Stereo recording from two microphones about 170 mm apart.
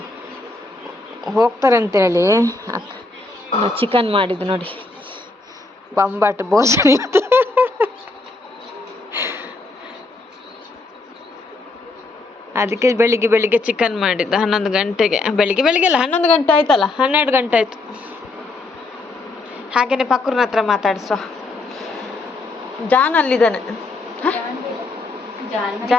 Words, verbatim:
ಹೋಗ್ತಾರೆ ಅಂತೇಳಿ ಅಕ್ಕ ಚಿಕನ್ ಮಾಡಿದ್ದು ನೋಡಿ, ಬಂಬಾಟ್ ಭೋಜನ ಇತ್ತು. ಅದಕ್ಕೆ ಬೆಳಿಗ್ಗೆ ಬೆಳಿಗ್ಗೆ ಚಿಕನ್ ಮಾಡಿದ್ದು ಹನ್ನೊಂದು ಗಂಟೆಗೆ. ಬೆಳಿಗ್ಗೆ ಬೆಳಿಗ್ಗೆ ಅಲ್ಲ, ಹನ್ನೊಂದು ಗಂಟೆ ಆಯ್ತಲ್ಲ, ಹನ್ನೆರಡು ಗಂಟೆ ಆಯಿತು. ಹಾಗೆಯೇ ಪಕ್ರನ ಹತ್ರ ಮಾತಾಡಿಸುವ. ಜಾನ್ ಅಲ್ಲಿದ್ದಾನೆ.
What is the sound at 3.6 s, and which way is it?
Speech, 35° right (ahead or behind).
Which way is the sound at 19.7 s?
5° right (ahead or behind).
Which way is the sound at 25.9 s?
Centre (ahead or behind).